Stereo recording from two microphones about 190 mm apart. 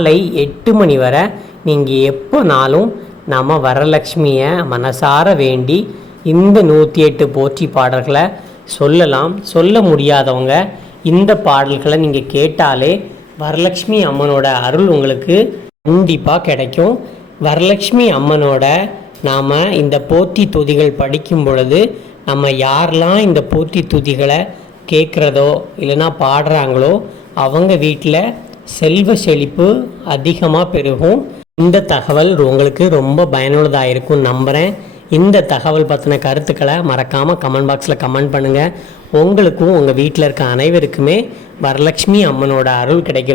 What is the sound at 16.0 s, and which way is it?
A man's voice, 30° left (ahead or behind).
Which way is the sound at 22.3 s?
35° left (ahead or behind).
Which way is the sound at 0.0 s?
Centre (ahead or behind).